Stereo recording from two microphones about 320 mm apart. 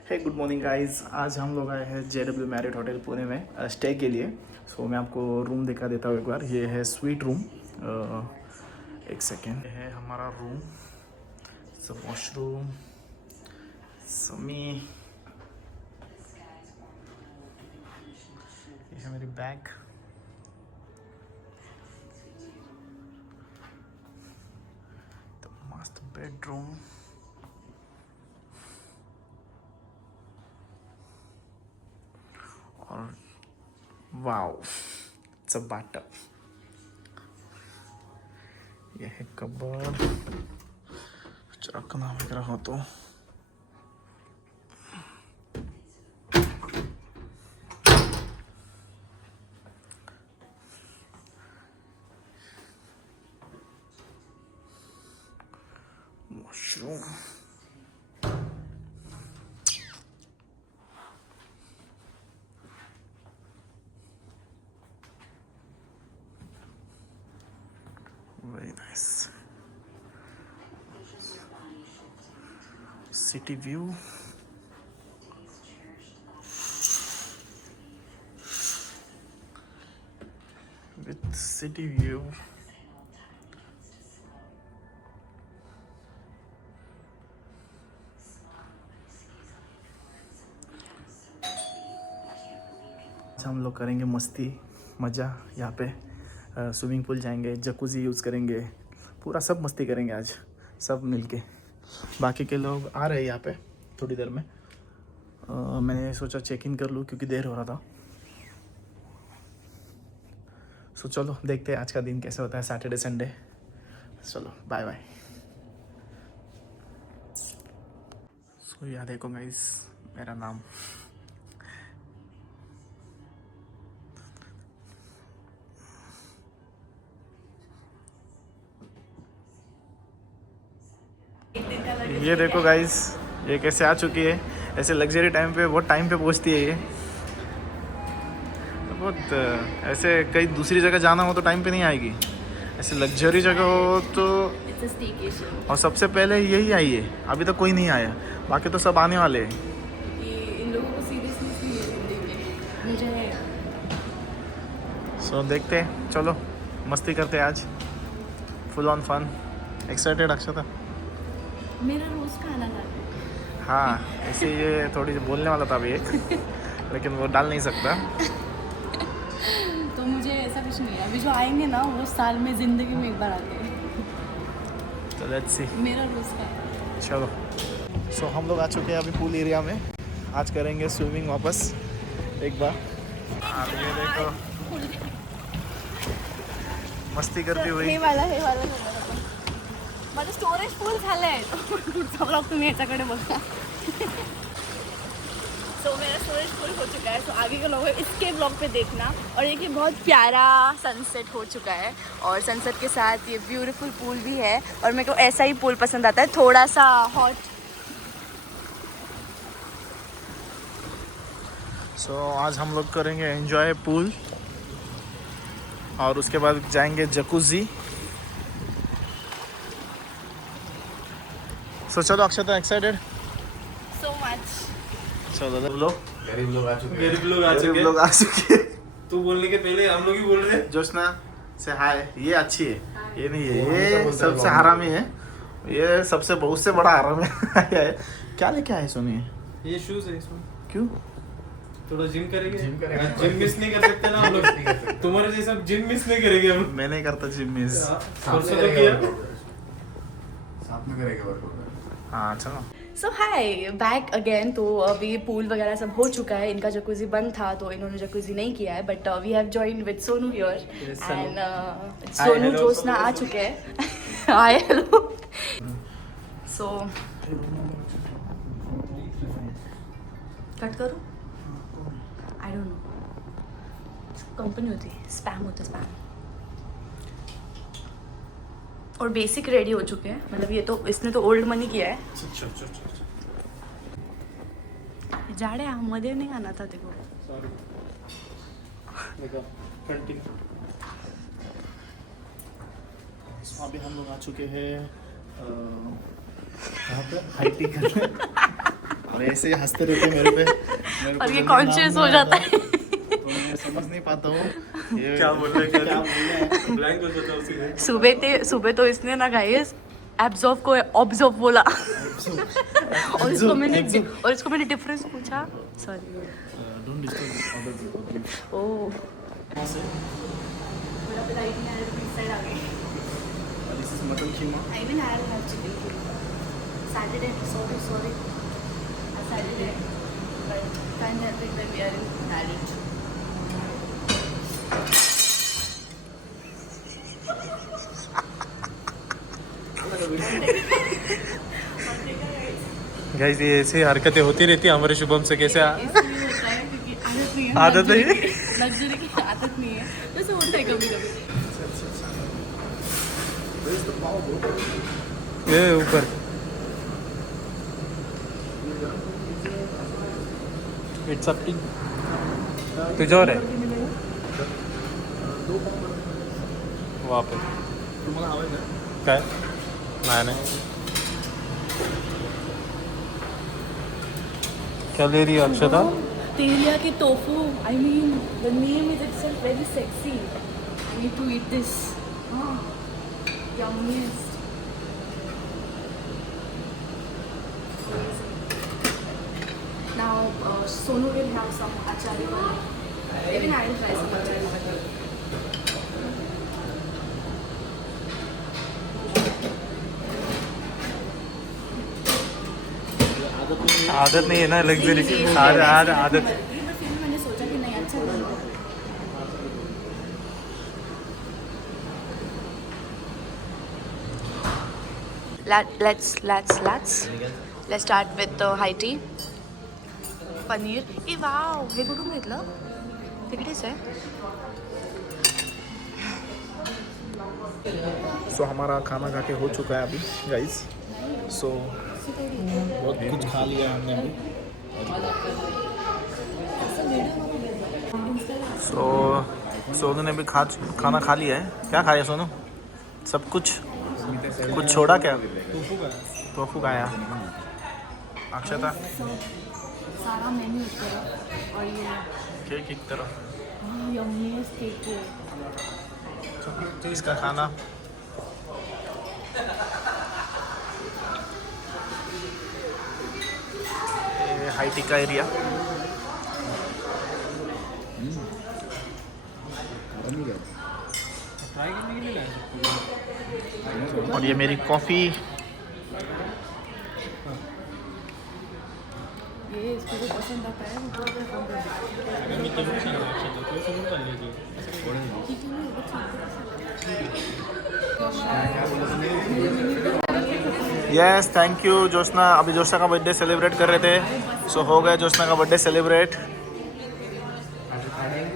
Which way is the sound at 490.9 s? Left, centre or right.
Centre.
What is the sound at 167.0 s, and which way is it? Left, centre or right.
Speech, centre.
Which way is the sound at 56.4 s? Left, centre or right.
Centre.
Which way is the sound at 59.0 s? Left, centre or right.
Centre.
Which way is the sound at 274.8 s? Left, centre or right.
Centre.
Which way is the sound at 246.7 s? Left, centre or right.
Centre.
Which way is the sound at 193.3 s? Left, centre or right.
Centre.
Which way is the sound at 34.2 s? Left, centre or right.
Centre.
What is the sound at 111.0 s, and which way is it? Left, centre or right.
Speech, centre.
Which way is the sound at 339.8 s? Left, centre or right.
Centre.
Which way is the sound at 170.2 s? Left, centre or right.
Centre.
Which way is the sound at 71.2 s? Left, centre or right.
Centre.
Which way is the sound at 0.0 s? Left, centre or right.
Centre.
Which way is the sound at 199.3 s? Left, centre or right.
Right.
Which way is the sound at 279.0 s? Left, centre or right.
Centre.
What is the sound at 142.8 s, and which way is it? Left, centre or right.
A man's voice, centre.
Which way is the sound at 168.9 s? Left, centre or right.
Centre.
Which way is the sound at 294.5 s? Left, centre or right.
Centre.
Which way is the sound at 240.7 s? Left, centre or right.
Centre.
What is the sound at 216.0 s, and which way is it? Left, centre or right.
Speech, centre.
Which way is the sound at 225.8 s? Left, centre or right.
Centre.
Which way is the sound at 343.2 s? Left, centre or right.
Centre.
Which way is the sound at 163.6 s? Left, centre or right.
Centre.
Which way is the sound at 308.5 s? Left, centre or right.
Centre.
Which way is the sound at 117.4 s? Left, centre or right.
Centre.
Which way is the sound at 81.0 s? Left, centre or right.
Centre.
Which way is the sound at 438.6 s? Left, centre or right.
Centre.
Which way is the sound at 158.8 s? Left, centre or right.
Centre.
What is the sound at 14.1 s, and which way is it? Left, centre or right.
A man's voice, centre.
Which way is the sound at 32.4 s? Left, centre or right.
Centre.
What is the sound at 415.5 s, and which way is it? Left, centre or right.
A woman's voice, centre.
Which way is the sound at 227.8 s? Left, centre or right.
Centre.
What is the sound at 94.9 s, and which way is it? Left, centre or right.
Speech, centre.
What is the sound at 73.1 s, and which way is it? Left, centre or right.
Speech, centre.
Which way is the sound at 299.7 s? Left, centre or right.
Centre.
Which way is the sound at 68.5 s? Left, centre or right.
Centre.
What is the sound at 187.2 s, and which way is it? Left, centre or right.
A woman's voice, centre.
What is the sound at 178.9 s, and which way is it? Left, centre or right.
Speech, centre.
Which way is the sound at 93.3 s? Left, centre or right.
Centre.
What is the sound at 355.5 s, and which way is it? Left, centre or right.
Speech, centre.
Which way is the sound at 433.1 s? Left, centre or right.
Centre.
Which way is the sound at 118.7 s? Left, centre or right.
Centre.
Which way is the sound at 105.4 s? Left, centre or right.
Centre.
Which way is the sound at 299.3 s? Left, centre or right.
Right.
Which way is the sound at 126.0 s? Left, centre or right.
Centre.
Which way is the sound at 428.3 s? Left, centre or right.
Centre.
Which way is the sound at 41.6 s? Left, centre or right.
Centre.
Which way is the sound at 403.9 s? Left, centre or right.
Centre.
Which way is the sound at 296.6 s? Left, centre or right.
Centre.